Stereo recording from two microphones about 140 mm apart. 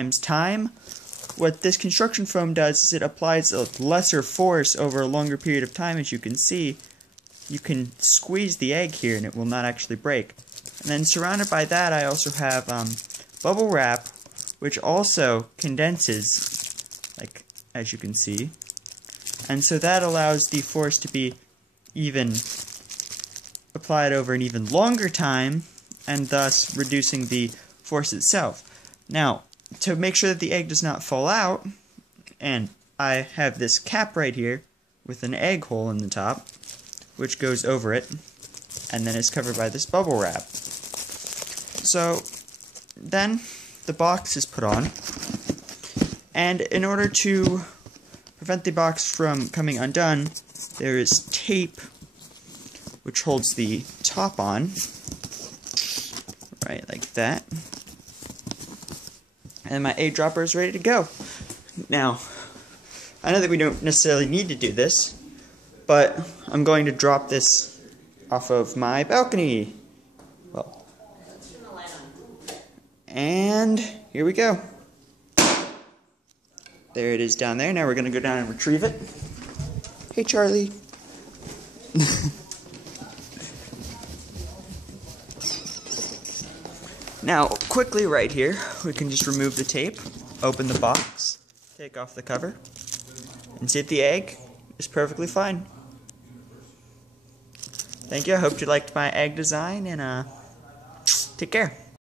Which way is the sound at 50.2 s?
20° left (ahead or behind).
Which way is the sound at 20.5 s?
10° right (ahead or behind).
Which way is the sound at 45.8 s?
5° right (ahead or behind).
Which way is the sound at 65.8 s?
Centre (ahead or behind).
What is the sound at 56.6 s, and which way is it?
Speech, 5° right (ahead or behind).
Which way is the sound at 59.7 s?
10° right (ahead or behind).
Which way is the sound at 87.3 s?
Centre (ahead or behind).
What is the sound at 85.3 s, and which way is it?
Rodents, 5° left (ahead or behind).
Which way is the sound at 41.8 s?
Centre (ahead or behind).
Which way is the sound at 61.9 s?
15° left (ahead or behind).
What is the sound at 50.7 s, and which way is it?
Speech, 5° right (ahead or behind).